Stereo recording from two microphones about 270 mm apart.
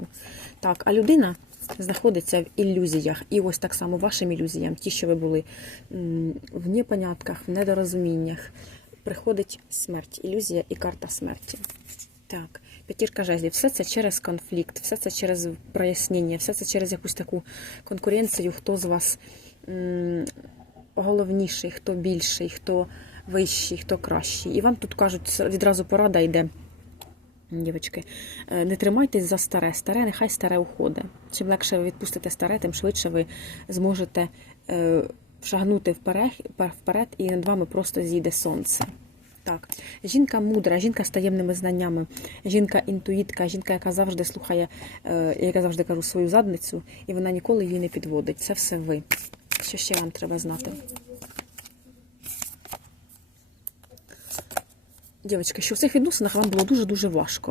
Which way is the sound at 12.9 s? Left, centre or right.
Right.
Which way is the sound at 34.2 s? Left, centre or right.
Right.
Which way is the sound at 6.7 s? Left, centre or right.
Right.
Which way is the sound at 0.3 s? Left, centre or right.
Right.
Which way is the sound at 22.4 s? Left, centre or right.
Right.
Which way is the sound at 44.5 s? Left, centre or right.
Right.